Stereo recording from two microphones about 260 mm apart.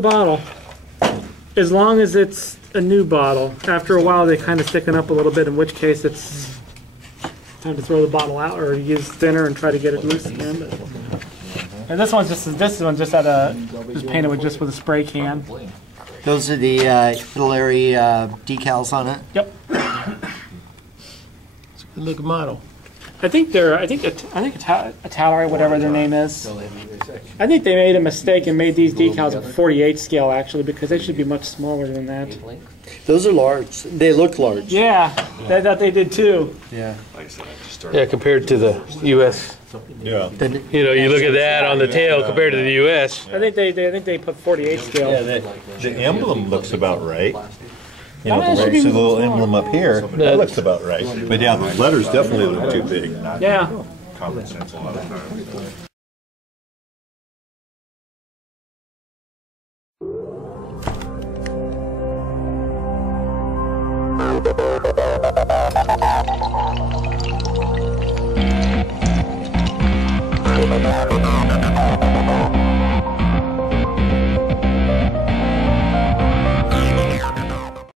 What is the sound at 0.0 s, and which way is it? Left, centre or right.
Speech, centre.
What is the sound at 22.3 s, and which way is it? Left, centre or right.
Speech, centre.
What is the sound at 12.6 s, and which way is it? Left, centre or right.
Speech, centre.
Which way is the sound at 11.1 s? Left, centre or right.
Centre.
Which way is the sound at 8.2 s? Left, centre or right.
Centre.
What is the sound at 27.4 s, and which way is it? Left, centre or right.
Speech, centre.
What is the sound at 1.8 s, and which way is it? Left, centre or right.
Speech, centre.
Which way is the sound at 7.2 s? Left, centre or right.
Centre.